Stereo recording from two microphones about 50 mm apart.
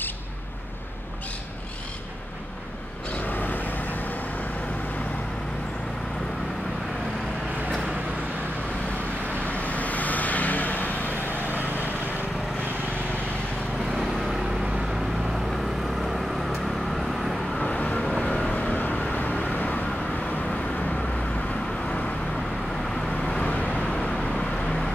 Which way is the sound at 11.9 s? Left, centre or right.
Right.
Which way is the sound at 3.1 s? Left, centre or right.
Left.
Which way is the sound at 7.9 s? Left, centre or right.
Right.